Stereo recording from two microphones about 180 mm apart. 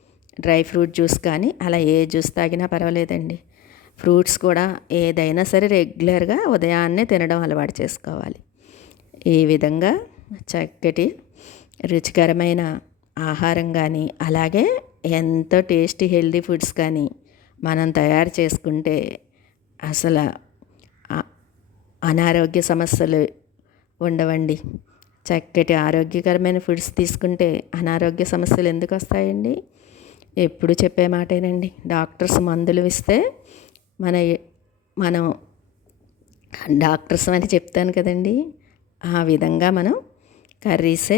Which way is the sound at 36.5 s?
55° left (ahead or behind).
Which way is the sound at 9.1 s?
55° left (ahead or behind).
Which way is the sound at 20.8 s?
50° left (ahead or behind).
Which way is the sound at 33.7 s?
55° left (ahead or behind).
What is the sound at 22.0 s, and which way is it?
Speech, 50° left (ahead or behind).